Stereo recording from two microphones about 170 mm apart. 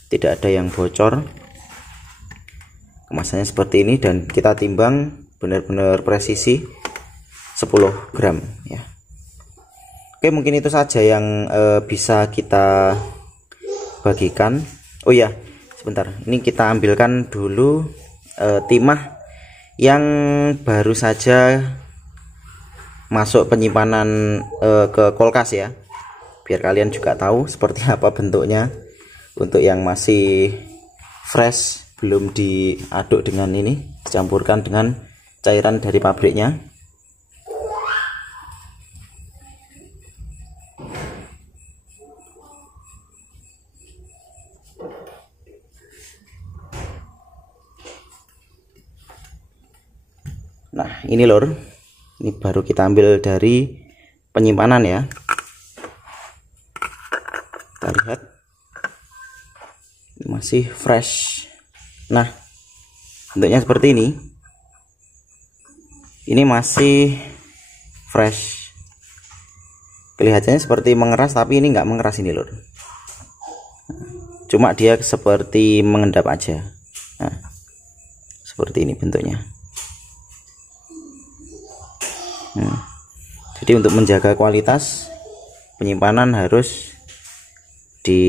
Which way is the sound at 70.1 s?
15° left (ahead or behind).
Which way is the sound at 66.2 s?
15° left (ahead or behind).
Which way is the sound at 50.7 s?
10° right (ahead or behind).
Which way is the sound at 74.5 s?
10° left (ahead or behind).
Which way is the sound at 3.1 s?
10° left (ahead or behind).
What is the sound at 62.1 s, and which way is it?
Speech, 30° left (ahead or behind).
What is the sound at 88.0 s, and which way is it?
Speech, 10° left (ahead or behind).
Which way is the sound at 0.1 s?
Centre (ahead or behind).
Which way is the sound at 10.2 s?
20° left (ahead or behind).